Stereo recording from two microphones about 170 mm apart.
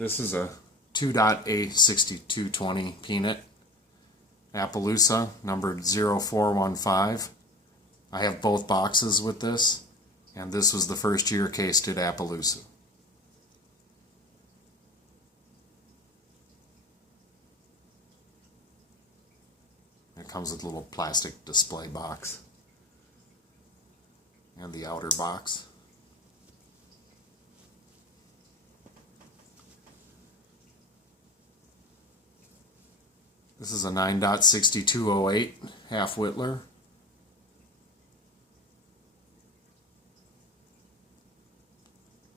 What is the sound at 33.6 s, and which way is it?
Speech, 20° left (ahead or behind).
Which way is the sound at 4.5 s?
20° left (ahead or behind).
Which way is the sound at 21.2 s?
25° left (ahead or behind).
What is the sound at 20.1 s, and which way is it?
Speech, 20° left (ahead or behind).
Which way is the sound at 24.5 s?
25° left (ahead or behind).